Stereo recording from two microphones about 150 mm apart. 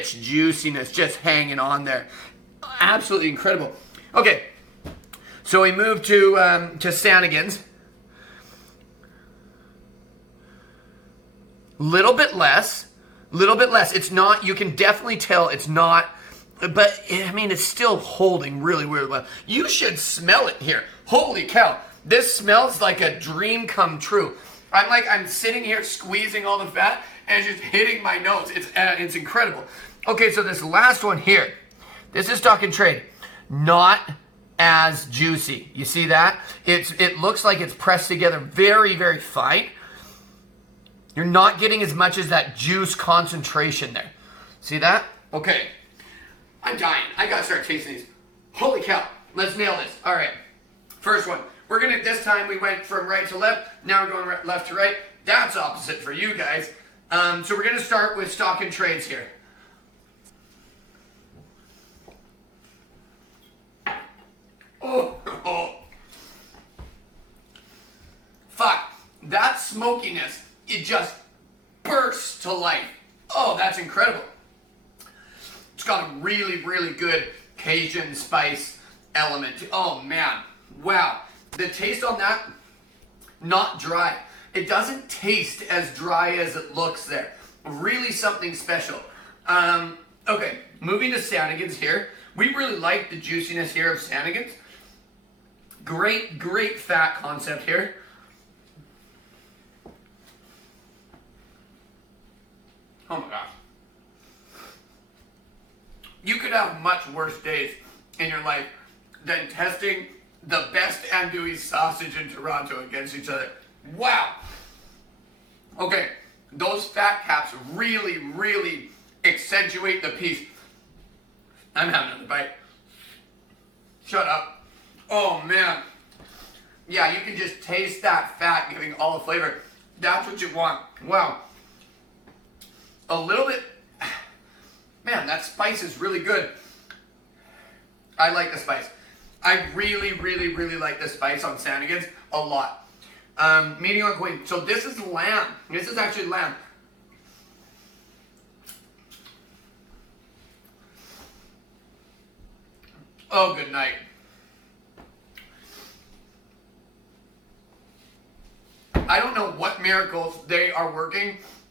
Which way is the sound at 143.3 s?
5° right (ahead or behind).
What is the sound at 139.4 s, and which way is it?
Speech, 5° right (ahead or behind).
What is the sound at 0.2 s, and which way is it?
Speech, 15° right (ahead or behind).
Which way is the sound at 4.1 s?
5° right (ahead or behind).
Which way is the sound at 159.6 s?
Centre (ahead or behind).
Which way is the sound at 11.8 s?
15° right (ahead or behind).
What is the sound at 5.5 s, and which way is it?
A man's voice, 30° right (ahead or behind).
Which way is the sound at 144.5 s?
5° right (ahead or behind).